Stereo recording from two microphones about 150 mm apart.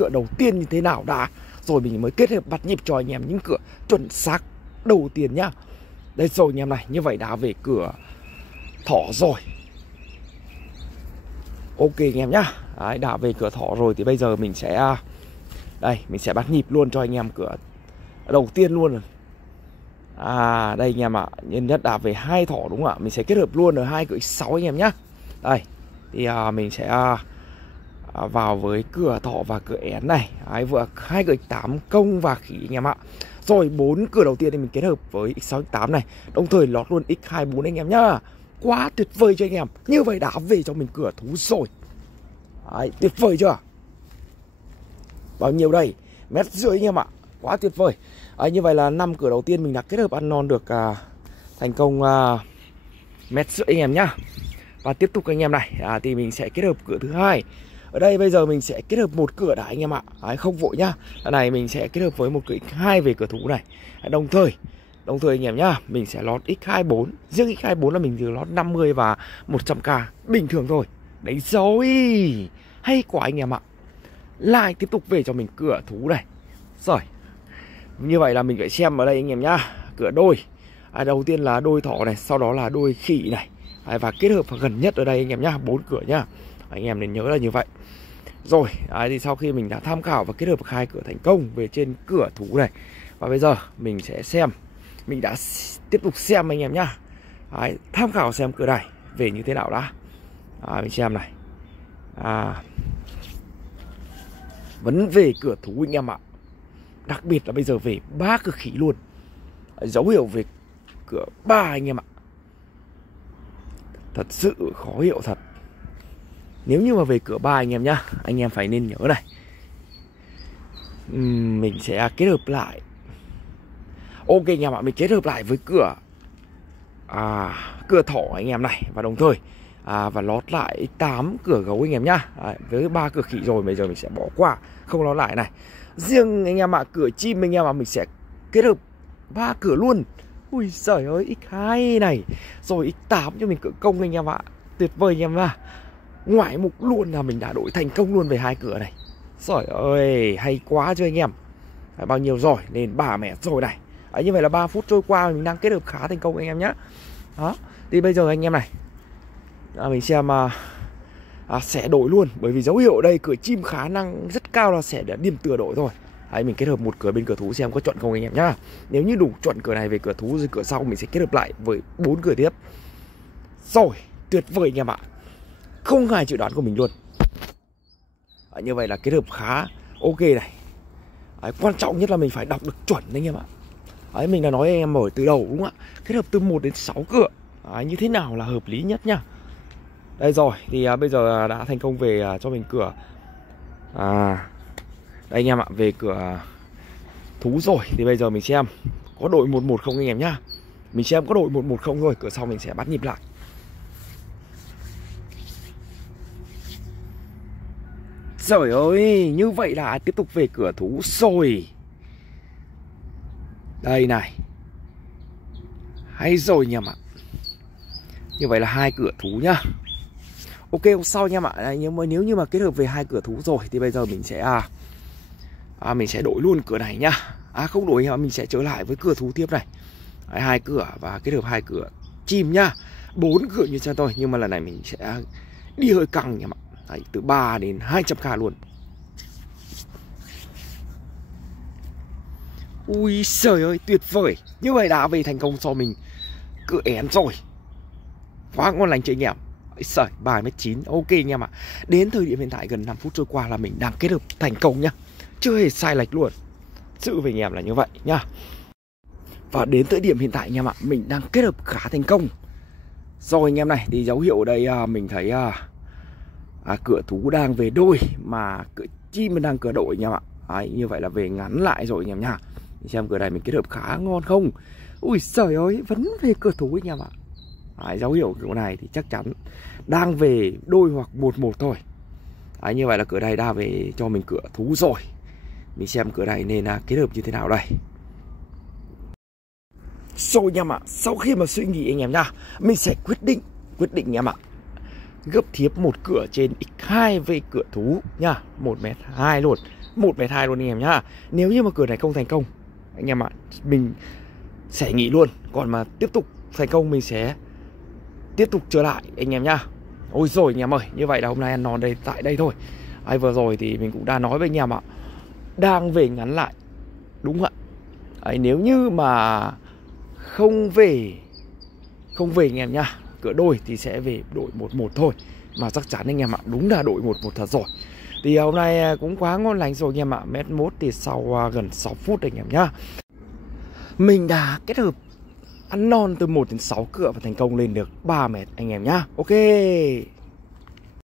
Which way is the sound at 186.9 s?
20° left (ahead or behind).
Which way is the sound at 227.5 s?
10° left (ahead or behind).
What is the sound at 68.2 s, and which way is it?
A man's voice, 5° right (ahead or behind).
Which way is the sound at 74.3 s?
20° left (ahead or behind).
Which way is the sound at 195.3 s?
5° left (ahead or behind).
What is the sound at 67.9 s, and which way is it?
Speech, centre (ahead or behind).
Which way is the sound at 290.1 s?
20° left (ahead or behind).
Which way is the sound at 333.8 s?
25° left (ahead or behind).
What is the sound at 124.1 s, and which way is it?
Speech, 10° left (ahead or behind).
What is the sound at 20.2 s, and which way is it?
Speech, 15° left (ahead or behind).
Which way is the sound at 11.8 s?
15° left (ahead or behind).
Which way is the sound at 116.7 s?
10° left (ahead or behind).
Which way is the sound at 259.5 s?
15° left (ahead or behind).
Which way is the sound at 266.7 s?
10° left (ahead or behind).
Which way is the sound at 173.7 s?
5° left (ahead or behind).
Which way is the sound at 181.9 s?
10° left (ahead or behind).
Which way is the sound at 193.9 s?
15° left (ahead or behind).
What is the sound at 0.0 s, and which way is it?
Speech, 10° left (ahead or behind).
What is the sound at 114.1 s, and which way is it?
Speech, 10° left (ahead or behind).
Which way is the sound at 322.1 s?
5° left (ahead or behind).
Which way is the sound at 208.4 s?
10° left (ahead or behind).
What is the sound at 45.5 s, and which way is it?
Speech, 15° left (ahead or behind).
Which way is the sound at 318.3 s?
Centre (ahead or behind).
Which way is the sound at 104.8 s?
10° left (ahead or behind).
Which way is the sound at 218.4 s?
5° left (ahead or behind).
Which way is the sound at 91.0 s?
10° left (ahead or behind).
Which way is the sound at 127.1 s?
15° left (ahead or behind).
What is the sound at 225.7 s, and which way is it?
Speech, 10° left (ahead or behind).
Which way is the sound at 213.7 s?
10° left (ahead or behind).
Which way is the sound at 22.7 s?
10° left (ahead or behind).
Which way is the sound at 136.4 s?
5° left (ahead or behind).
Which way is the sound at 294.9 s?
10° left (ahead or behind).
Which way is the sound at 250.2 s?
15° left (ahead or behind).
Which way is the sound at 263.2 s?
10° left (ahead or behind).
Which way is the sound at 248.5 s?
10° left (ahead or behind).